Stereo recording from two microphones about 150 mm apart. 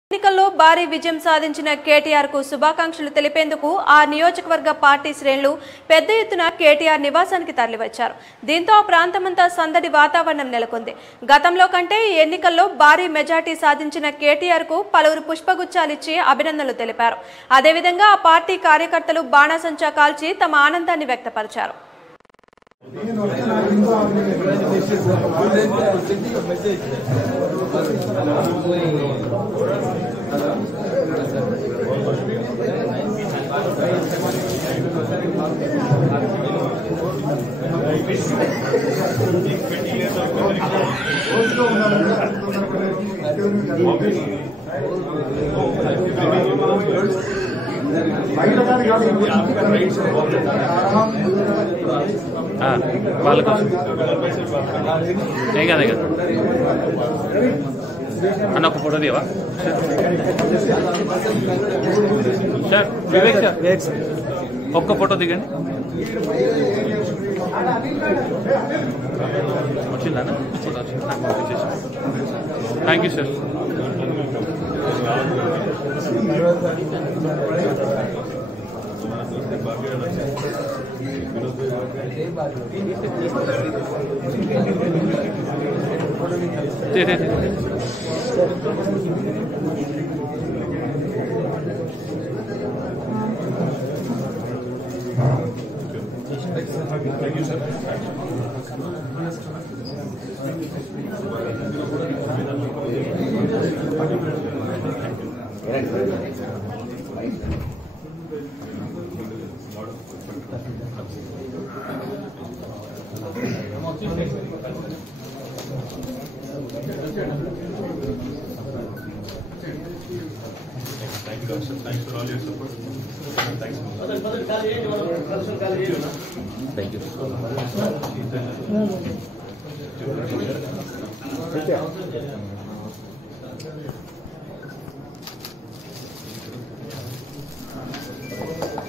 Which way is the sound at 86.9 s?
Centre (ahead or behind).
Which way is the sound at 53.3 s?
Centre (ahead or behind).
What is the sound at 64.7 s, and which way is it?
A man's voice, 10° left (ahead or behind).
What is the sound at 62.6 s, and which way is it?
A man's voice, 25° left (ahead or behind).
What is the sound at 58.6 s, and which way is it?
A man's voice, 5° right (ahead or behind).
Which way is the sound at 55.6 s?
Centre (ahead or behind).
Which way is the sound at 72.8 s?
5° left (ahead or behind).